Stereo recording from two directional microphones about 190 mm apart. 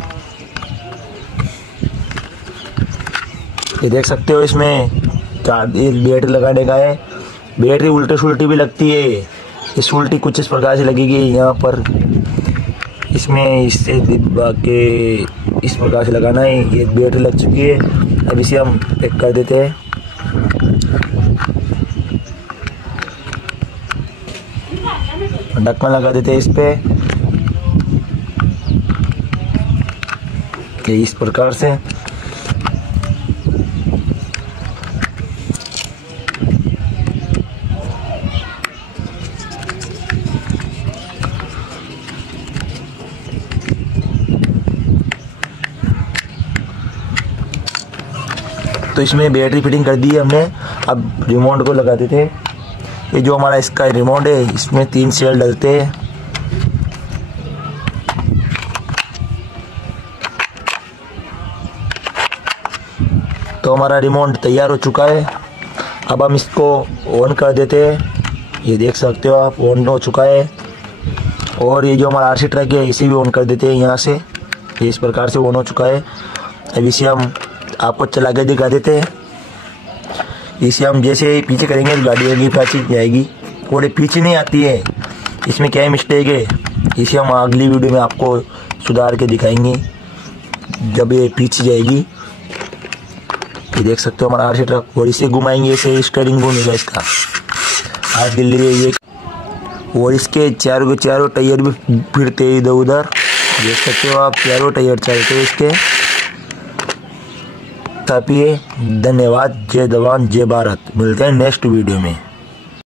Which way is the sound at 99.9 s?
15° left (ahead or behind).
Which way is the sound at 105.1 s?
Centre (ahead or behind).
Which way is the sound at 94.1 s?
20° left (ahead or behind).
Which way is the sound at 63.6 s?
25° left (ahead or behind).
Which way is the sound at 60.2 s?
5° left (ahead or behind).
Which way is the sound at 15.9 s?
25° left (ahead or behind).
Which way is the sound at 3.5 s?
25° left (ahead or behind).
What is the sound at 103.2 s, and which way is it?
Speech, centre (ahead or behind).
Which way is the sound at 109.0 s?
15° left (ahead or behind).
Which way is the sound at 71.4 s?
25° left (ahead or behind).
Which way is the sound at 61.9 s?
5° left (ahead or behind).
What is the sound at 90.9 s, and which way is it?
Speech, 15° left (ahead or behind).